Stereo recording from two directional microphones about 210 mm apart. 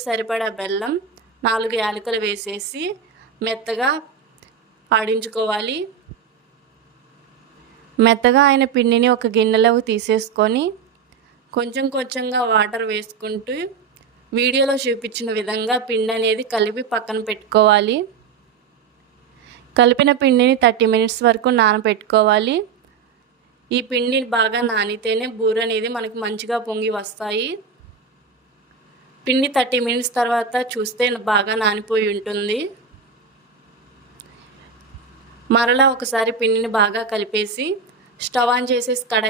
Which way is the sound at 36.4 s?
50° right (ahead or behind).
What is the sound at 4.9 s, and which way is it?
Speech, 55° right (ahead or behind).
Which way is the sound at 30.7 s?
55° right (ahead or behind).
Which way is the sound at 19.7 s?
55° right (ahead or behind).